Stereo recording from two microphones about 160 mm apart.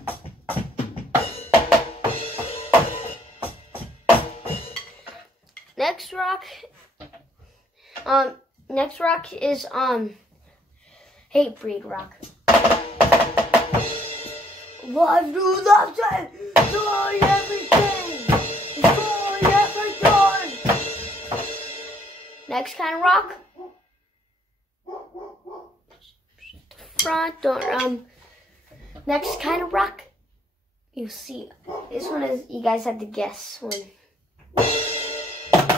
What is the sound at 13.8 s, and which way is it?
Music, 35° left (ahead or behind).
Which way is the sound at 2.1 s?
35° left (ahead or behind).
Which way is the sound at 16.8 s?
10° left (ahead or behind).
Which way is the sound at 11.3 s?
5° left (ahead or behind).